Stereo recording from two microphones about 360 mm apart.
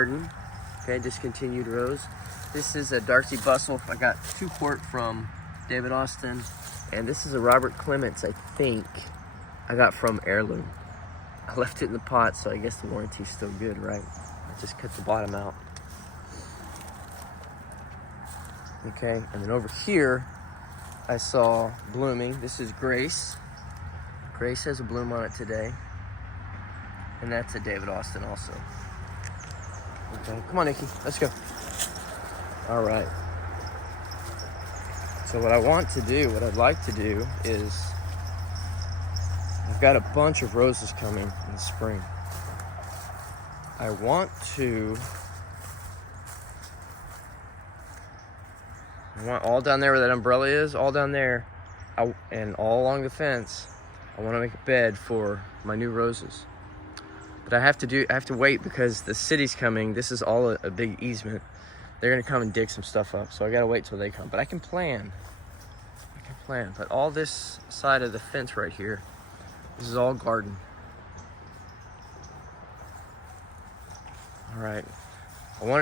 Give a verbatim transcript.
Okay, discontinued rose. This is a Darcy Bustle. I got two quart from David Austin. And this is a Robert Clements, I think, I got from Heirloom. I left it in the pot, so I guess the warranty's still good, right? I just cut the bottom out. Okay, and then over here, I saw blooming. This is Grace. Grace has a bloom on it today. And that's a David Austin also. Okay, come on, Nikki, let's go. All right. So what I want to do, what I'd like to do is, I've got a bunch of roses coming in the spring. I want to, I want all down there where that umbrella is, all down there, I, and all along the fence, I want to make a bed for my new roses. But I have to do, I have to wait because the city's coming. This is all a, a big easement. They're gonna come and dig some stuff up, so I gotta wait till they come. But I can plan, I can plan. But all this side of the fence right here, this is all garden. All right, I wanted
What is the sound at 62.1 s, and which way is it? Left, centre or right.
Speech, centre.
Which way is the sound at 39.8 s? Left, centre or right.
Centre.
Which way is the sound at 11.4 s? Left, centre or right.
Centre.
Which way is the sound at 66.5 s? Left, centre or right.
Centre.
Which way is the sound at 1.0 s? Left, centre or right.
Centre.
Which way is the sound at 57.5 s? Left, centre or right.
Centre.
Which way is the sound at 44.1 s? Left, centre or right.
Left.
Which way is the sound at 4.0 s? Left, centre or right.
Centre.